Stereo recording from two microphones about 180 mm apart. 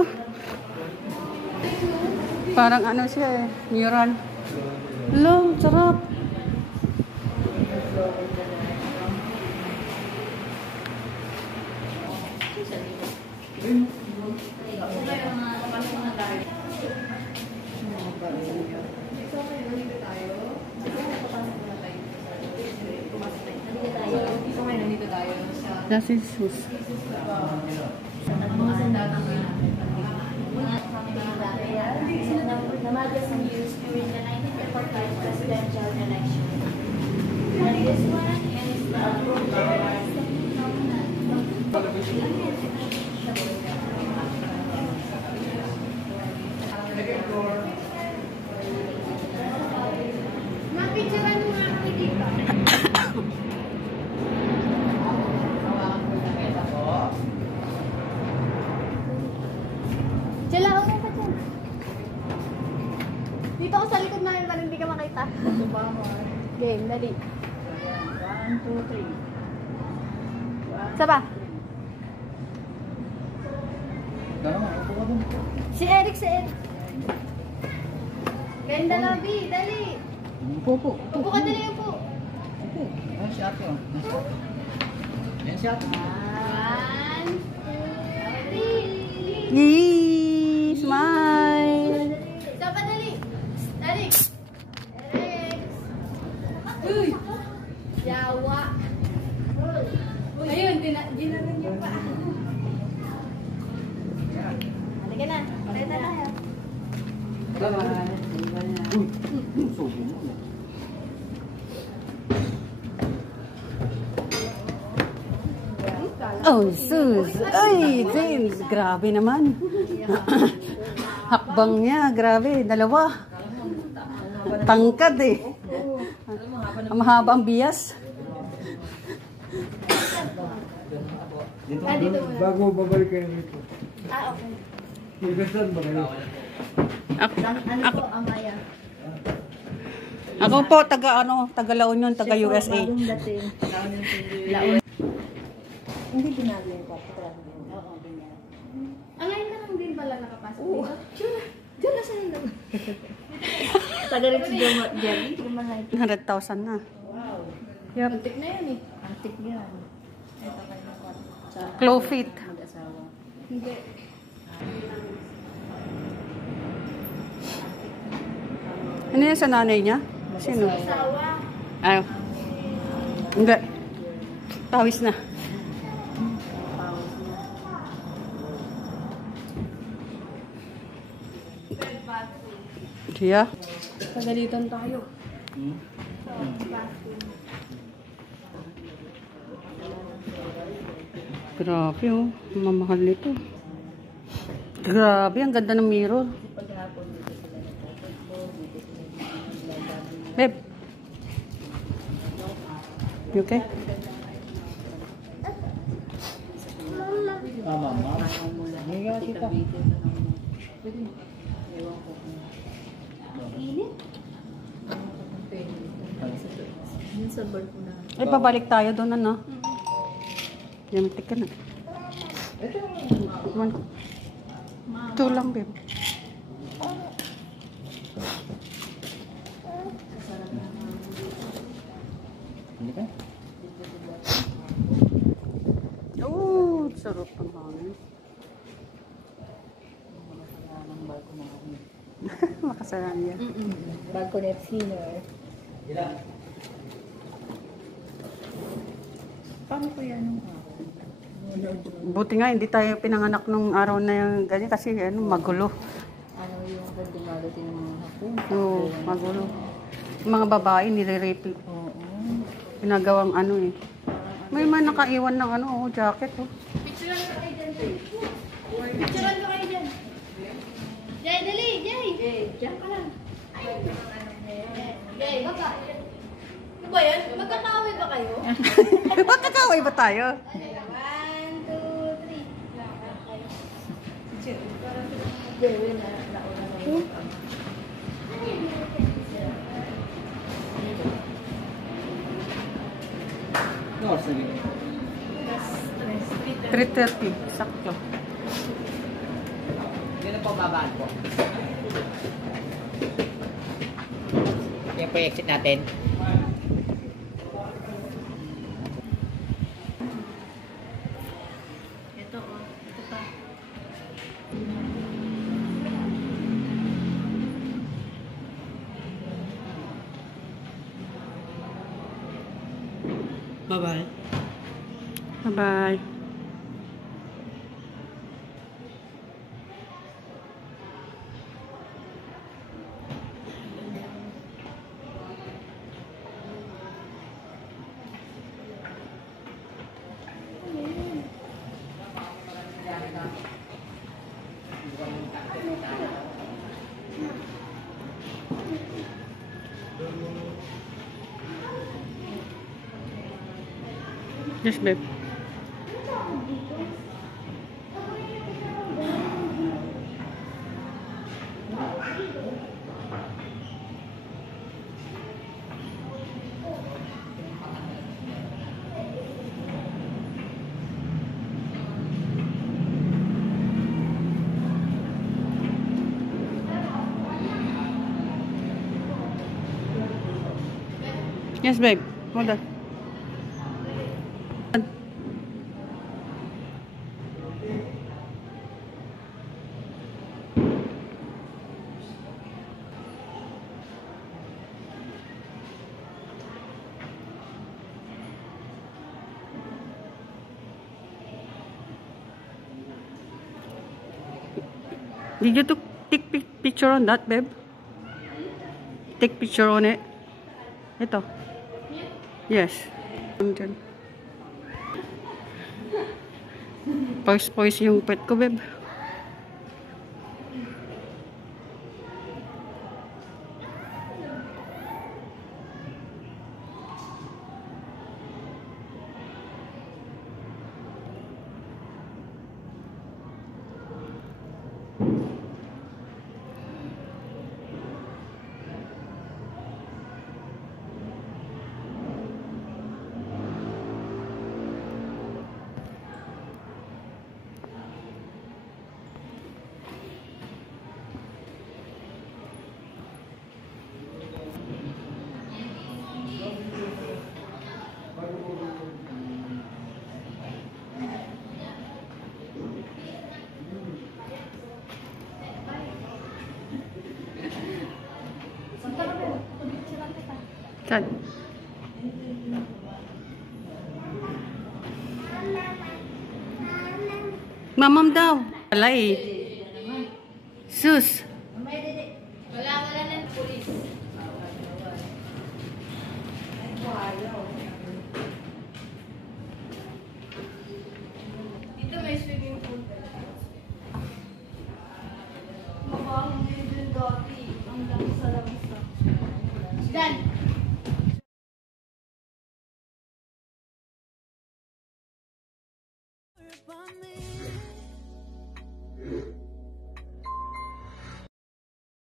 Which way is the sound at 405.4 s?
10° right (ahead or behind).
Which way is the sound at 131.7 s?
Centre (ahead or behind).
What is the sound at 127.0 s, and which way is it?
A woman's voice, 5° left (ahead or behind).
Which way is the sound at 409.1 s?
Centre (ahead or behind).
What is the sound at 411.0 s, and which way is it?
A man's voice, centre (ahead or behind).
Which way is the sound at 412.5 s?
Centre (ahead or behind).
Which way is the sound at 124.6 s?
5° left (ahead or behind).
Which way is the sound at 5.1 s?
40° right (ahead or behind).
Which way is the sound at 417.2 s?
Centre (ahead or behind).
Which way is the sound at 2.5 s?
5° right (ahead or behind).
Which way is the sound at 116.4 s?
10° left (ahead or behind).